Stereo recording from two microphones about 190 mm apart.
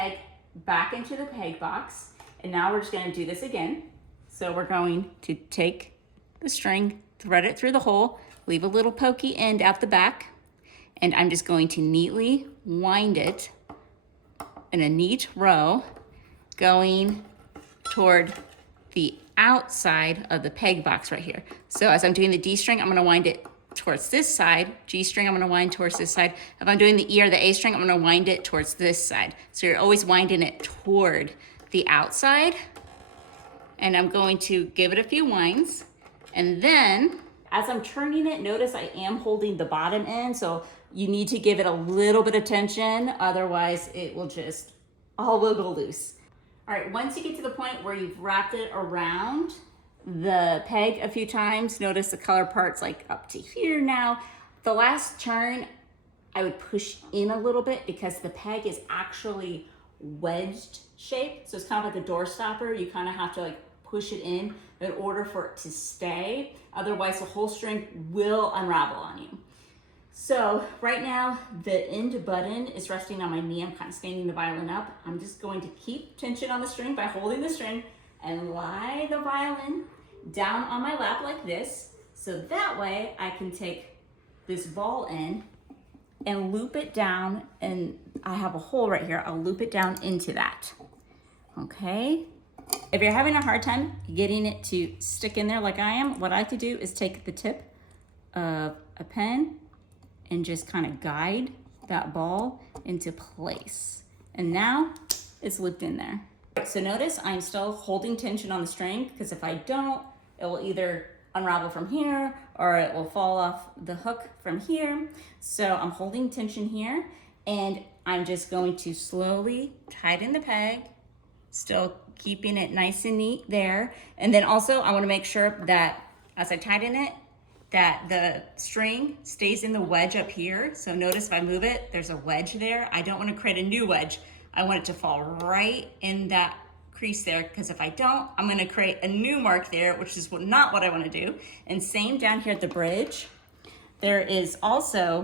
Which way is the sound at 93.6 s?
20° right (ahead or behind).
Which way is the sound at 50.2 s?
45° right (ahead or behind).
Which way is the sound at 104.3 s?
20° right (ahead or behind).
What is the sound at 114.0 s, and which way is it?
A woman's voice, 25° right (ahead or behind).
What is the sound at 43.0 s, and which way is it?
A man's voice, 20° right (ahead or behind).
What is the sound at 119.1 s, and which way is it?
A woman's voice, 40° right (ahead or behind).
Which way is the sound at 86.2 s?
5° right (ahead or behind).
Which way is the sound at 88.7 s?
10° right (ahead or behind).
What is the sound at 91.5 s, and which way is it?
Speech, 5° right (ahead or behind).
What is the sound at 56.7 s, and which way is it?
A woman's voice, 45° right (ahead or behind).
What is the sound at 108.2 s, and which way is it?
A woman's voice, 35° right (ahead or behind).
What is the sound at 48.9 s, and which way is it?
A woman's voice, 35° right (ahead or behind).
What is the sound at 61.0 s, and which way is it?
A woman's voice, centre (ahead or behind).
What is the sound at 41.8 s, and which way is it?
A woman's voice, 60° right (ahead or behind).